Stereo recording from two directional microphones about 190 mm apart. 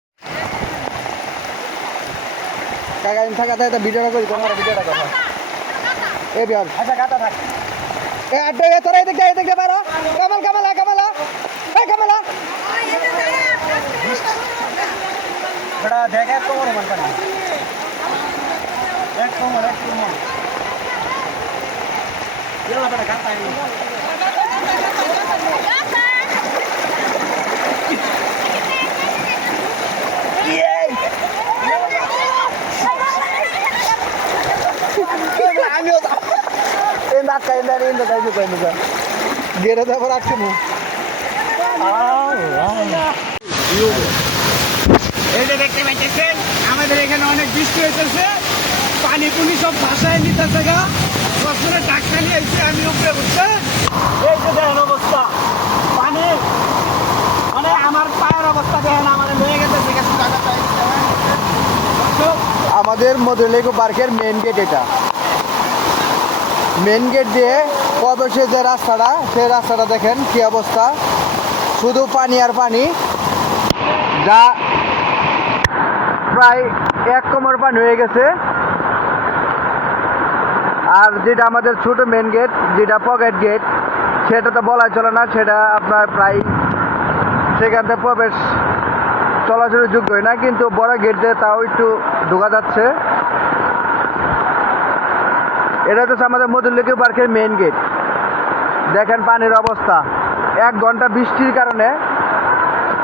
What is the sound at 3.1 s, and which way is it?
Speech, 25° left (ahead or behind).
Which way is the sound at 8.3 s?
35° left (ahead or behind).